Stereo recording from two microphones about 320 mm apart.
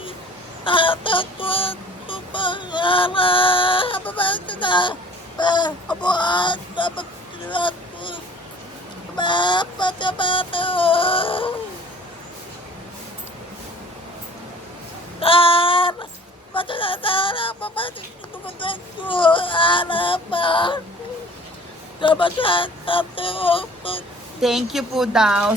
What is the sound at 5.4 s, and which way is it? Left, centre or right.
Honk, centre.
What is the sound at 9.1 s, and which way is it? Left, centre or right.
Synthetic singing, centre.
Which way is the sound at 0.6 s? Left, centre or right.
Centre.